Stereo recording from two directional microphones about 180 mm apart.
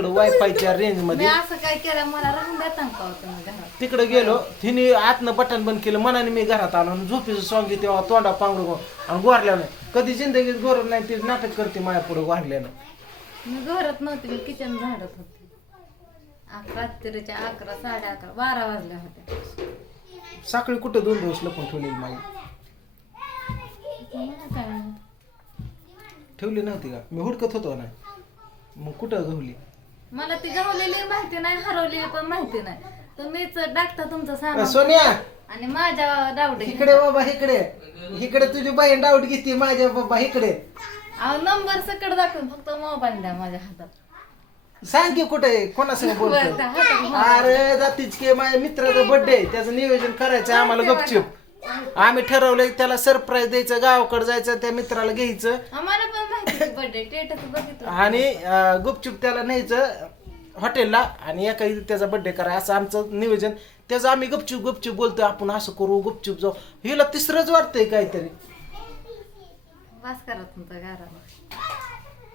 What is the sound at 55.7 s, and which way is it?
A woman's voice, 20° left (ahead or behind).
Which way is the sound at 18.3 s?
20° left (ahead or behind).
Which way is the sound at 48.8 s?
50° left (ahead or behind).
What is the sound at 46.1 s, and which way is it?
Speech, 25° left (ahead or behind).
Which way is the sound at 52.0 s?
Centre (ahead or behind).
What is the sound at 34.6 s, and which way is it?
Speech, 20° right (ahead or behind).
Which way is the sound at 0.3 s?
Centre (ahead or behind).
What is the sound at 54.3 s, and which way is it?
Speech, centre (ahead or behind).